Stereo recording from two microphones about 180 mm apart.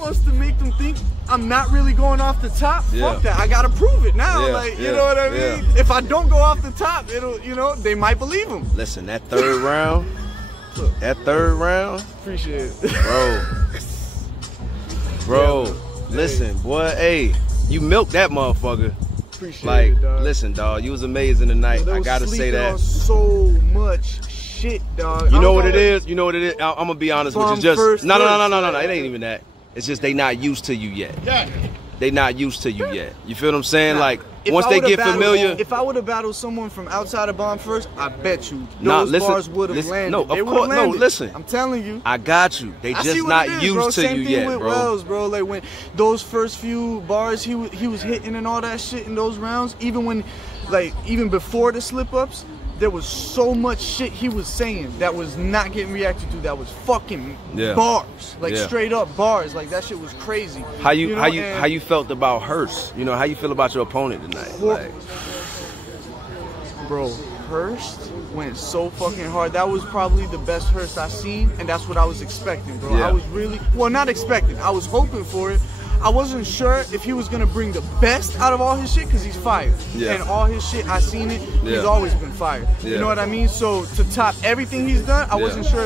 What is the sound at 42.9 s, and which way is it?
A man's voice, centre (ahead or behind).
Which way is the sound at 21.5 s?
Centre (ahead or behind).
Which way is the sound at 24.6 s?
5° left (ahead or behind).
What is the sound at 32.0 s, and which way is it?
Speech, centre (ahead or behind).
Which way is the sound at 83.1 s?
10° left (ahead or behind).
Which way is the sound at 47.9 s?
10° left (ahead or behind).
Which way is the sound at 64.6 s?
Centre (ahead or behind).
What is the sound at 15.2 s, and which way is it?
Speech, centre (ahead or behind).